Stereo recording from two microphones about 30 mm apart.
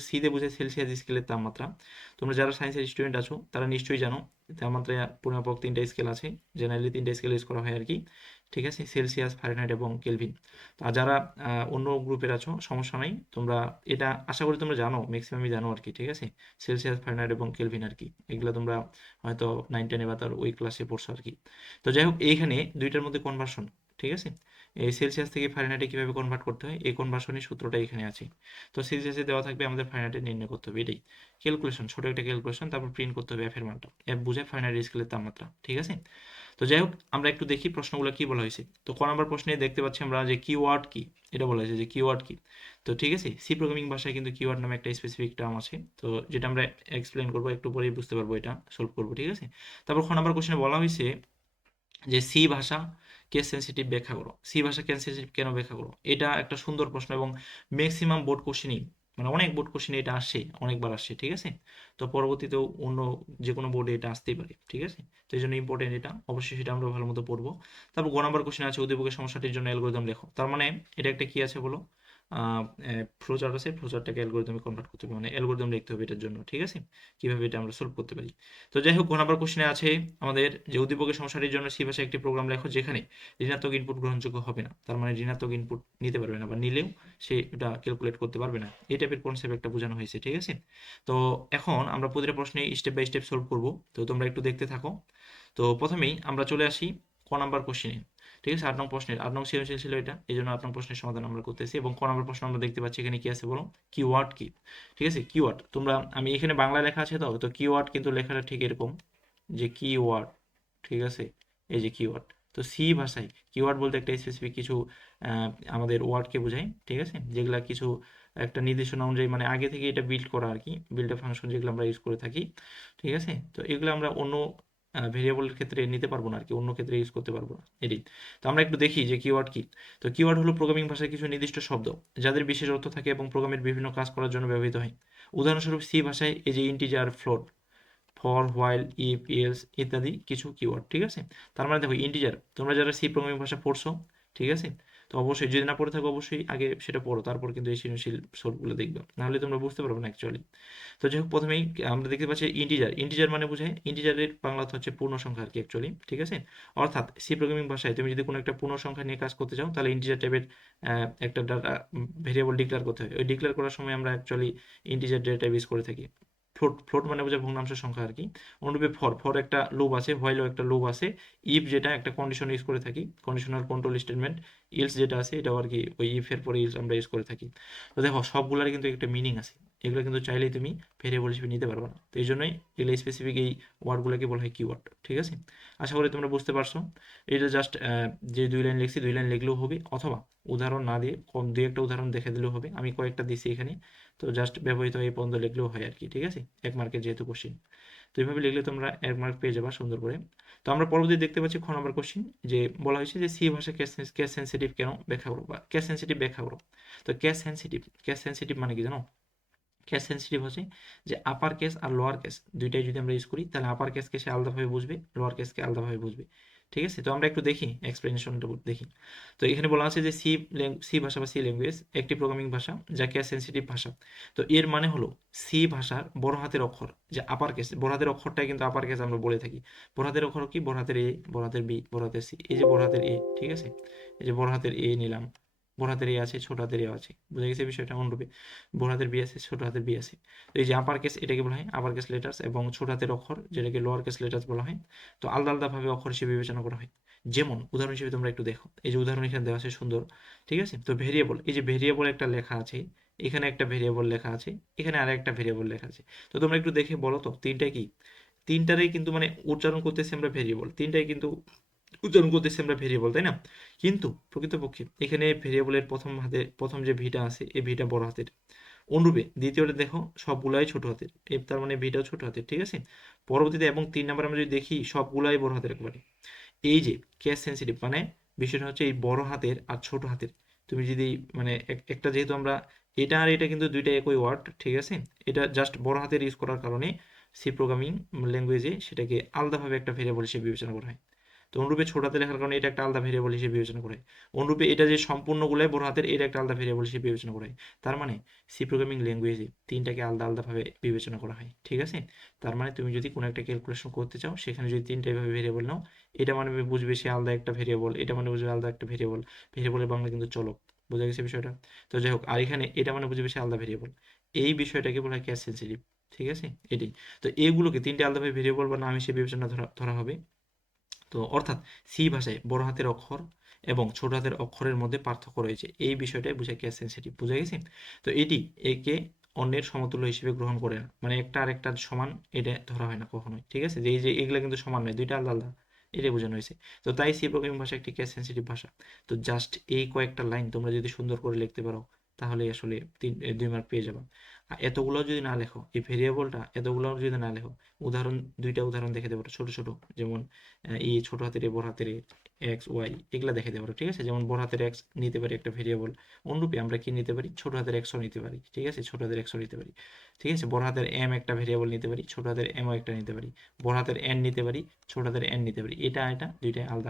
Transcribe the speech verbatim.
C দিয়ে বোঝায় Celsius স্কেলের তাপমাত্রা। তোমরা যারা সায়েন্সের স্টুডেন্ট আছো তারা নিশ্চয়ই জানো তাপমাত্রা পরিমাপক তিনটা স্কেল আছে, জেনারেলি তিনটা স্কেল ইউজ করা হয় আর কি, ঠিক আছে, সেলসিয়াস, ফারেনহাইট এবং কেলভিন। তো আর যারা অন্য গ্রুপের আছো সমস্যা নাই, তোমরা এটা আশা করি তোমরা জানো, ম্যাক্সিমামই জানো আর কি, ঠিক আছে, সেলসিয়াস, ফারেনহাইট এবং কেলভিন আর কি, এগুলো তোমরা হয়তো নাইন টেনে বা তার ওই ক্লাসে পড়ছো আর কি। তো যাই হোক, এইখানে দুইটার মধ্যে কনভার্সন, ঠিক আছে, এই সেলসিয়াস থেকে ফারেনহাইটে কীভাবে কনভার্ট করতে হয় এই কনভার্সনের সূত্রটা এখানে আছে। তো সেলসিয়াসে দেওয়া থাকবে, আমাদের ফারেনহাইটে নির্ণয় করতে হবে, এটাই ক্যালকুলেশন, ছোটো একটা ক্যালকুলেশন, তারপর প্রিন্ট করতে হবে এফের মানটা, এফ বুঝে ফারেনহাইট স্কেলের তাপমাত্রা, ঠিক আছে। তো যাই হোক, আমরা একটু দেখি প্রশ্নগুলো কি বলা হয়েছে। তো ক নম্বর প্রশ্নে দেখতে পাচ্ছি আমরা যে কিওয়ার্ড কি, এটা বলা হয়েছে যে কিওয়ার্ড কি। তো ঠিক আছে, সি প্রোগ্রামিং ভাষায় কিন্তু কিওয়ার্ড নামে একটা স্পেসিফিক টার্ম আছে, তো যেটা আমরা এক্সপ্লেন করবো, একটু পরেই বুঝতে পারবো, এটা সলভ করবো, ঠিক আছে। তারপর খ নম্বর কোশ্চেনে বলা হয়েছে যে সি ভাষা কেস সেন্সিটিভ ব্যাখ্যা করো। সি ভাষা কেস সেন্সিটিভ কেন ব্যাখ্যা করো, এটা একটা সুন্দর প্রশ্ন এবং ম্যাক্সিমাম বোর্ড কোশ্চেনই, মানে অনেক বোর্ড কোশ্চেনে এটা আসে, অনেকবার আসছে, ঠিক আছে। তো পরবর্তীতেও অন্য যে কোনো বোর্ডে এটা আসতেই পারে, ঠিক আছে। তো এই জন্য ইম্পর্টেন্ট এটা, অবশ্যই সেটা আমরা ভালো মতো পড়বো। তারপর গ নাম্বার কোশ্চেন আছে উদ্দীপকের সমস্যাটির জন্য অ্যালগরিদম লেখো। তার মানে এটা একটা কি আছে বলো, ফ্লোচার্ট আছে, ফ্লোচার্টটাকে অ্যালগরিদমে কনভার্ট করতে হবে, মানে অ্যালগরিদম লিখতে হবে এটার জন্য, ঠিক আছে, কিভাবে এটা আমরা সলভ করতে পারি। তো যাই হোক, গ নাম্বার কোশ্চেনে আছে আমাদের যে উদ্দীপকের সমস্যাটির জন্য সি ভাষায় একটি প্রোগ্রাম লেখো যেখানে ঋণাত্মক ইনপুট গ্রহণযোগ্য হবে না। তার মানে ঋণাত্মক ইনপুট নিতে পারবে না, বা নিলেও সে এটা ক্যালকুলেট করতে পারবে না, এই টাইপের কনসেপ্ট একটা বোঝানো হয়েছে, ঠিক আছে। তো এখন আমরা প্রতিটা প্রশ্নে স্টেপ বাই স্টেপ সলভ করবো, তো তোমরা একটু দেখতে থাকো। তো প্রথমেই আমরা চলে আসি ক নাম্বার কোশ্চেনে, ঠিক আছে, আট নং প্রশ্নের, আট নং সৃজনশীল ছিল এটা, এই জন্য আট নং প্রশ্নের সমাধান আমরা করতেছি। এবং ক নম্বর প্রশ্ন আমরা দেখতে পাচ্ছি এখানে কি আছে বলো, কিওয়ার্ড কি, ঠিক আছে। কিওয়ার্ড তোমরা, আমি এখানে বাংলা লেখা আছে, তো তো কিওয়ার্ড কিন্তু লেখাটা ঠিক এরকম যে কিওয়ার্ড, ঠিক আছে, এই যে কিওয়ার্ড। তো সি ভাষায় কিওয়ার্ড বলতে একটা স্পেসিফিক কিছু আমাদের ওয়ার্ডকে বোঝায়, ঠিক আছে, যেগুলা কিছু একটা নির্দেশনা অনুযায়ী, মানে আগে থেকে এটা বিল্ড করা আর কি, বিল্ড ফাংশন যেগুলো আমরা ইউজ করে থাকি, ঠিক আছে। তো এগুলো আমরা অন্য ভেরিয়েবলের ক্ষেত্রে নিতে পারবো না আর কি, অন্য ক্ষেত্রে ইউজ করতে পারবো না, এটি। তো আমরা একটু দেখি যে কিওয়ার্ড কি। তো কিওয়ার্ড হলো প্রোগ্রামিং ভাষায় কিছু নির্দিষ্ট শব্দ যাদের বিশেষ অর্থ থাকে এবং প্রোগ্রামের বিভিন্ন কাজ করার জন্য ব্যবহৃত হয়। উদাহরণস্বরূপ সি ভাষায় এই যে integer, float, for, while, if, else ইত্যাদি কিছু কিওয়ার্ড, ঠিক আছে। তার মানে দেখো ইন্টিজার, তোমরা যারা সি প্রোগ্রামিং ভাষা পড়ছো, ঠিক আছে, তো অবশ্যই যদি না পড়ে থাকো অবশ্যই আগে সেটা পড়ো, তারপর কিন্তু এই সৃজনশীল সলভগুলো দেখবে, নাহলে তোমরা বুঝতে পারবে না অ্যাকচুয়ালি। তো যাই হোক, প্রথমেই আমরা দেখতে পাচ্ছি ইন্টিজার। ইন্টিজার মানে বোঝায়, ইন্টিজারের বাংলা হচ্ছে পূর্ণ সংখ্যা আর কি অ্যাকচুয়ালি, ঠিক আছে। অর্থাৎ সি প্রোগ্রামিং ভাষায় তুমি যদি কোনো একটা পূর্ণ সংখ্যা নিয়ে কাজ করতে চাও, তাহলে ইন্টিজার টাইপের একটা ডাটা ভেরিয়েবল ডিক্লেয়ার করতে হয়। ওই ডিক্লেয়ার করার সময় আমরা actually integer data type use করে থাকি। ফ্লোট, ফ্লোট মানে বোঝায় ভগ্নাংশ সংখ্যা আর কি। অনুরূপে ফর, ফর একটা লুপ আছে, হোয়াইলও একটা লুপ আছে। ইফ যেটা একটা কন্ডিশন ইউজ করে থাকি, কন্ডিশনাল কন্ট্রোল স্টেটমেন্ট। ইলস যেটা আছে এটাও আর কি ওই ইফের পরে ইলস আমরা ইউজ করে থাকি। তো দেখো সবগুলোর কিন্তু একটা মিনিং আছে, এগুলো কিন্তু চাইলেই তুমি ভেরিয়েবল হিসেবে নিতে পারবে না। তো এই জন্যই এগুলো স্পেসিফিক এই ওয়ার্ডগুলোকে বলা হয় কিওয়ার্ড, ঠিক আছে। আশা করি তোমরা বুঝতে পারছো। এটা জাস্ট যে দুই লাইন লিখছি, দুই লাইন লিখলেও হবে, অথবা উদাহরণ না দিয়ে কম দুই একটা উদাহরণ দেখে দিলেও হবে। আমি কয়েকটা দিচ্ছি এখানে, তো জাস্ট ব্যবহৃত এই পর্যন্ত লিখলেও হয় আর কি, ঠিক আছে, এক মার্কের যেহেতু কোশ্চেন। তো এইভাবে লিখলে তোমরা এক মার্ক পেয়ে যাবা সুন্দর করে। তো আমরা পরবর্তী দেখতে পাচ্ছি খ নম্বর কোশ্চিন, যে বলা হয়েছে যে সি ভাষা ক্যাশ সেন্সিটিভ কেন ব্যাখ্যা করো, বা ক্যাশ সেন্সিটিভ ব্যাখ্যা করো। তো ক্যাশ সেন্সিটিভ ক্যাশ সেন্সিটিভ মানে কি জানো? ক্যাশ সেন্সিটিভ হচ্ছে যে আপার কেস আর লোয়ার কেস দুইটাই যদি আমরা ইউজ করি তাহলে আপার কেসকে সে আলাদাভাবে বুঝবে, লোয়ার কেসকে আলাদাভাবে বুঝবে। ঠিক আছে, তো আমরা একটু দেখি এক্সপ্লেনেশনটা দেখি। তো এখানে বলা আছে যে সি সি ভাষা বা সি ল্যাঙ্গুয়েজ একটি প্রোগ্রামিং ভাষা যা ক্যাশ সেন্সিটিভ ভাষা। তো এর মানে হলো সি ভাষার বড় হাতের অক্ষর যে আপার কেস, বড় হাতের অক্ষরটাই কিন্তু আপার কেস আমরা বলে থাকি। বড় হাতের অক্ষর কি? বড় হাতের এ, বড় হাতের বি, বড় হাতের সি। এই যে বড় হাতের এ, ঠিক আছে, এই যে বড় হাতের এ নিলাম, বড় হাতের এ আছে, ছোট হাতের এ আছে, বুঝে গেছে বিষয়টা অনুরূপে। বড় হাতের বি আছে, ছোট হাতের বি আছে। তো এই যে আপার কেস এটাকে বলা হয় আপার কেস লেটার্স, এবং ছোট হাতের অক্ষর যেটাকে লোয়ার কেস লেটার্স বলা হয়। তো আলাদা আলাদাভাবে অক্ষর হিসেবে বিবেচনা করা হয়। যেমন উদাহরণ হিসেবে তোমরা একটু দেখো, এই যে উদাহরণ এখানে দেওয়া আছে সুন্দর, ঠিক আছে। তো ভেরিয়েবল, এই যে ভেরিয়েবল একটা লেখা আছে, এখানে একটা ভেরিয়েবল লেখা আছে, এখানে আর একটা ভেরিয়েবল লেখা আছে। তো তোমরা একটু দেখে বলো তো তিনটা কি? তিনটারই কিন্তু মানে উচ্চারণ করতেছি আমরা ভেরিয়েবল, তিনটাই কিন্তু উচ্চারণ করতেছি আমরা ভেরিয়েবল, তাই না? কিন্তু প্রকৃতপক্ষে এখানে ভেরিয়েবলের প্রথম হাতে প্রথম যে ভিটা আছে এই ভিটা বড় হাতের, অনুরূপে দ্বিতীয়টা দেখো সবগুলাই ছোট হাতের, তার মানে ভিটাও ছোট হাতের, ঠিক আছে। পরবর্তীতে এবং তিন নাম্বার আমরা যদি দেখি সবগুলাই বড় হাতের একবারে। এই যে ক্যাশ সেন্সিটিভ মানে বিষয়টা হচ্ছে এই বড় হাতের আর ছোট হাতের, তুমি যদি মানে একটা যেহেতু আমরা এটা আর এটা কিন্তু দুইটা একই ওয়ার্ড, ঠিক আছে, এটা জাস্ট বড় হাতের ইউজ করার কারণে সি প্রোগ্রামিং ল্যাঙ্গুয়েজে সেটাকে আলাদাভাবে একটা ভেরিয়েবল হিসেবে বিবেচনা করা হয়। তো অনুরূপে ছোট হাতে লেখার কারণে এটা একটা আলাদা ভেরিয়েবল হিসেবে বিবেচনা করা হয়। অনুরূপে এটা যে সম্পূর্ণগুলাই বড় হাতের, এটা একটা আলাদা ভেরিয়েবল হিসেবে বিবেচনা করা হয়। তার মানে সি প্রোগ্রামিং ল্যাঙ্গুয়েজে তিনটাকে আলাদা আলাদাভাবে বিবেচনা করা হয়, ঠিক আছে। তার মানে তুমি যদি কোনো একটা ক্যালকুলেশন করতে চাও সেখানে যদি তিনটা এভাবে ভেরিয়েবল নাও, এটা মানে বুঝবে সে আলাদা একটা ভেরিয়েবল, এটা মানে বুঝবে আলাদা একটা ভেরিয়েবল। ভেরিয়েবলের বাংলা কিন্তু চলক, বোঝা গেছে বিষয়টা? তো যাই হোক, আর এখানে এটা মানে বুঝবে সে আলাদা ভেরিয়েবল। এই বিষয়টাকে বলা হয় ক্যাশ সেন্সিটিভ, ঠিক আছে, এটাই। তো এইগুলোকে তিনটে আলাদাভাবে ভেরিয়েবল বা নাম হিসেবে বিবেচনা ধরা ধরা হবে। তো অর্থাৎ সি ভাষায় বড় হাতের অক্ষর এবং ছোট হাতের অক্ষরের মধ্যে পার্থক্য রয়েছে, এই বিষয়টাই বোঝায় ক্যাশ সেন্সিটিভ, বুঝা গেছে? তো এটি একে অন্যের সমতুল্য হিসেবে গ্রহণ করে না, মানে একটা আর একটা সমান এটা ধরা হয় না কখনোই, ঠিক আছে। যে এই যে এগুলো কিন্তু সমান নয়, দুইটা আলাদা আলাদা, এটাই বোঝানো হয়েছে। তো তাই সি প্রোগ্রামিং ভাষা একটি ক্যাশ সেন্সিটিভ ভাষা। তো জাস্ট এই কয়েকটা লাইন তোমরা যদি সুন্দর করে লিখতে পারো তাহলে আসলে তিন দুই মার্ক পেয়ে যাবা। আর এতগুলো যদি না লেখো, এই ভেরিয়েবলটা এতগুলো যদি না লেখো, উদাহরণ দুইটা উদাহরণ দেখে দেবো ছোট ছোট, যেমন এই ছোট হাতের বড় হাতের এক্স ওয়াই এগুলা দেখে দেবো, ঠিক আছে। যেমন বড় হাতের এক্স নিতে পারি একটা ভেরিয়েবল, অনুরূপে আমরা কি নিতে পারি ছোট হাতের এক্সও নিতে পারি, ঠিক আছে, ছোট হাতের এক্সও নিতে পারি, ঠিক আছে। বড় হাতের এম একটা ভেরিয়েবল নিতে পারি, ছোট হাতের এমও একটা নিতে পারি, বড় হাতের এন নিতে পারি, ছোট হাতের এন নিতে পারি। এটা এটা দুইটাই আলাদা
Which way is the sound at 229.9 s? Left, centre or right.
Centre.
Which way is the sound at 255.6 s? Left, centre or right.
Centre.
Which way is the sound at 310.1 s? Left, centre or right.
Left.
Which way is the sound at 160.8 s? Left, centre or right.
Centre.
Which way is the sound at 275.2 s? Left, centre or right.
Centre.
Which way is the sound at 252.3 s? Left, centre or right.
Centre.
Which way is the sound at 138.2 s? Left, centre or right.
Centre.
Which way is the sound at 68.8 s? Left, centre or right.
Centre.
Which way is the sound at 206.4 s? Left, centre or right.
Centre.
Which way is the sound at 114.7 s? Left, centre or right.
Centre.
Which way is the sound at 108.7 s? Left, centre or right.
Centre.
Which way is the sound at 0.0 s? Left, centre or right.
Centre.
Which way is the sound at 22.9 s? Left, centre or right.
Centre.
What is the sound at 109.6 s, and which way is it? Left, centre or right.
Speech, centre.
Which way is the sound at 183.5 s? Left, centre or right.
Centre.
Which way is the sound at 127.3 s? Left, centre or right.
Centre.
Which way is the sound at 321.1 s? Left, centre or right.
Centre.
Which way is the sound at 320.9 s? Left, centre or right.
Left.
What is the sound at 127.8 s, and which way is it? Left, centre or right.
Speech, left.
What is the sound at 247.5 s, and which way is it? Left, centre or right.
Speech, left.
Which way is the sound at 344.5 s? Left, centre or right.
Centre.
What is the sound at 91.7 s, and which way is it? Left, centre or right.
Speech, centre.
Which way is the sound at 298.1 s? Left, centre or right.
Centre.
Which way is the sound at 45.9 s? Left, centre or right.
Centre.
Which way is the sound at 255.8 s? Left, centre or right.
Centre.